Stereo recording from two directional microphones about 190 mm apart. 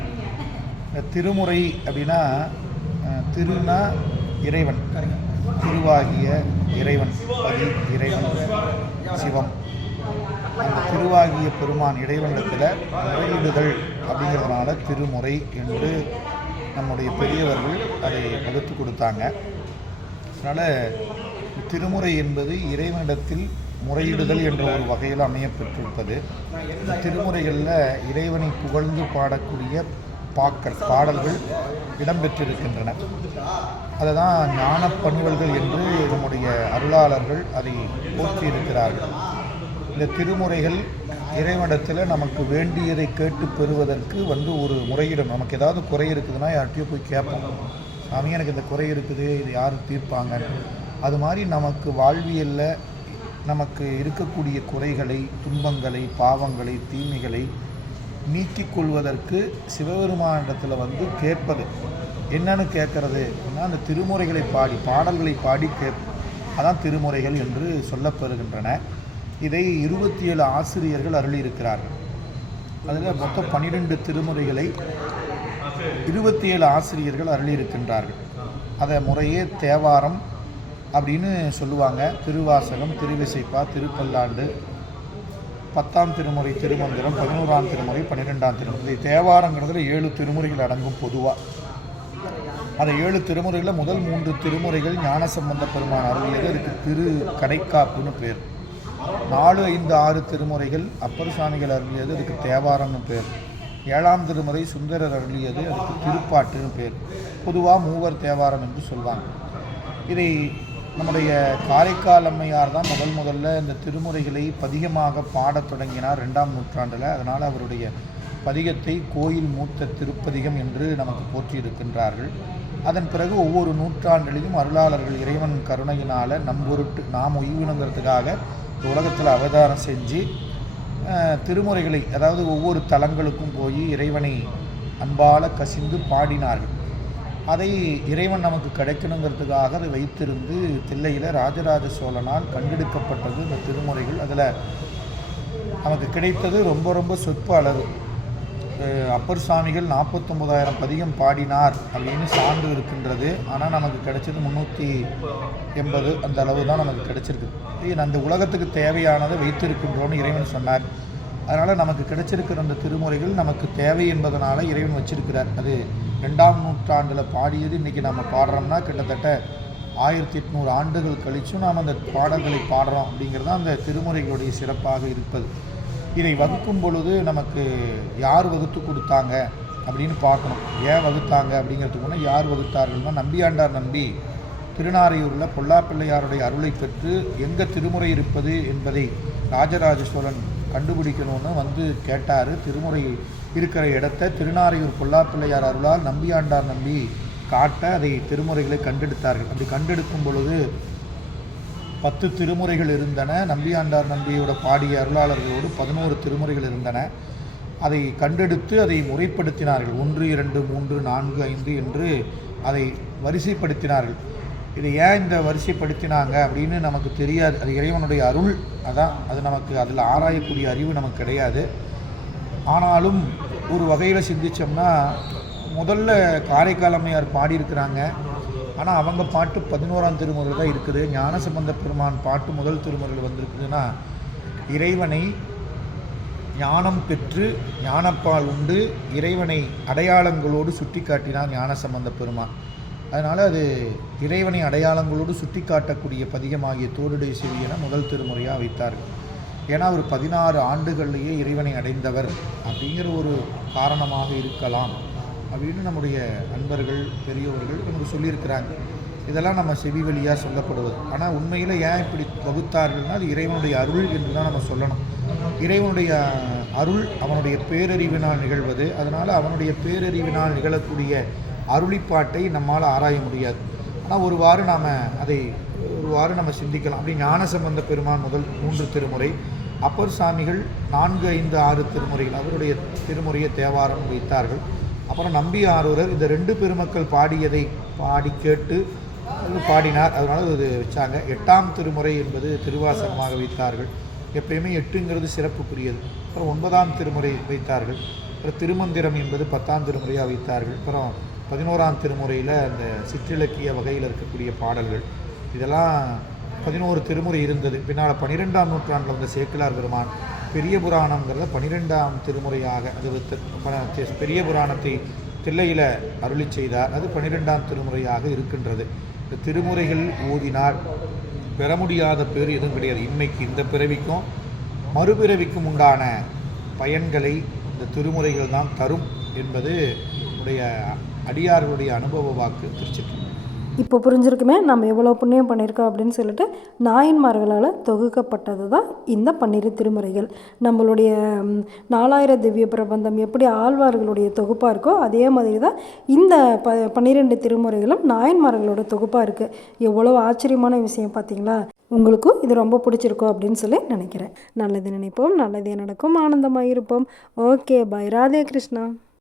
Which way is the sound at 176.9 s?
25° right (ahead or behind).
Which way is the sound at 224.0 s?
20° right (ahead or behind).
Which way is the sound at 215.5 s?
20° right (ahead or behind).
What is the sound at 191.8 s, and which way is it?
A man's voice, 25° right (ahead or behind).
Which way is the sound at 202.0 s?
20° right (ahead or behind).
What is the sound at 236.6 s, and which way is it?
A man's voice, 20° right (ahead or behind).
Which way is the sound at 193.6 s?
20° right (ahead or behind).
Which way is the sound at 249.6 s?
20° right (ahead or behind).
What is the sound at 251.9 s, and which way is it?
A man's voice, 25° right (ahead or behind).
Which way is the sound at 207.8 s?
20° right (ahead or behind).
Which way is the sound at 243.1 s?
20° right (ahead or behind).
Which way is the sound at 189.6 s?
20° right (ahead or behind).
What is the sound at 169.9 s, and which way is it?
A man's voice, 25° right (ahead or behind).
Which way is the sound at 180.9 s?
25° right (ahead or behind).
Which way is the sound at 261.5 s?
25° right (ahead or behind).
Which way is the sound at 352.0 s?
15° left (ahead or behind).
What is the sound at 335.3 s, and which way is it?
A woman's voice, 10° left (ahead or behind).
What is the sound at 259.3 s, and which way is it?
A man's voice, 25° right (ahead or behind).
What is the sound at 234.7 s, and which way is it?
A man's voice, 20° right (ahead or behind).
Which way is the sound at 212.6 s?
25° right (ahead or behind).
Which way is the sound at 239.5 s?
20° right (ahead or behind).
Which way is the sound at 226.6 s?
20° right (ahead or behind).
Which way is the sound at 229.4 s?
20° right (ahead or behind).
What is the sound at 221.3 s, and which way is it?
A man's voice, 20° right (ahead or behind).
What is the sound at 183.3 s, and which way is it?
A man's voice, 25° right (ahead or behind).